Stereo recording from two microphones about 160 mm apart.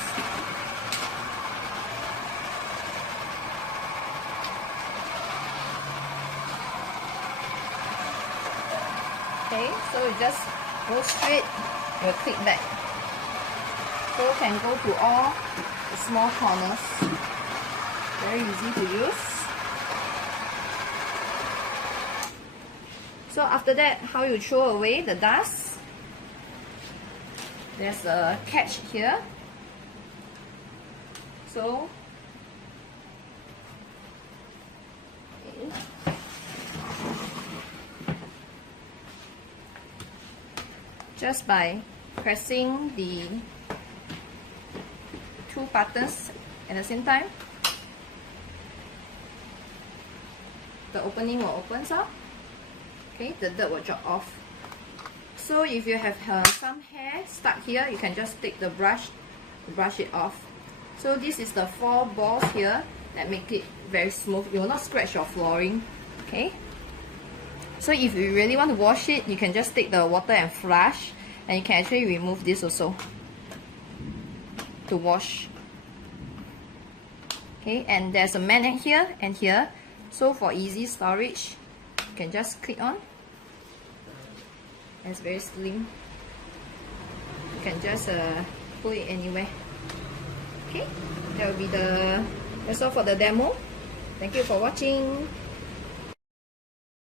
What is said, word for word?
Okay, so you just go straight, you'll click back. So you can go to all the small corners. Very easy to use. So after that, how you throw away the dust? There's a catch here. So okay. Just by pressing the two buttons at the same time, the opening will open up. Okay, the dirt will drop off. So if you have uh, some hair stuck here, you can just take the brush to brush it off. So this is the four balls here that make it very smooth. You will not scratch your flooring. Okay. So if you really want to wash it, you can just take the water and flush, and you can actually remove this also to wash. Okay, and there's a magnet here and here. So for easy storage, you can just click on. It's very slim. You can just uh, put it anywhere. Okay, that will be the that's all for the demo. Thank you for watching.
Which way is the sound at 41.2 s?
60° left (ahead or behind).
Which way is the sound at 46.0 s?
75° left (ahead or behind).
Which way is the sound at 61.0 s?
65° left (ahead or behind).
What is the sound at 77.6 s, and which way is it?
A woman's voice, 75° left (ahead or behind).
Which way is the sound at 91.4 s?
65° left (ahead or behind).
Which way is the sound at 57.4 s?
60° left (ahead or behind).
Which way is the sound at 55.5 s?
65° left (ahead or behind).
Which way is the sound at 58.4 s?
65° left (ahead or behind).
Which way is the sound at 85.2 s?
75° left (ahead or behind).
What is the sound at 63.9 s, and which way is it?
A woman's voice, 75° left (ahead or behind).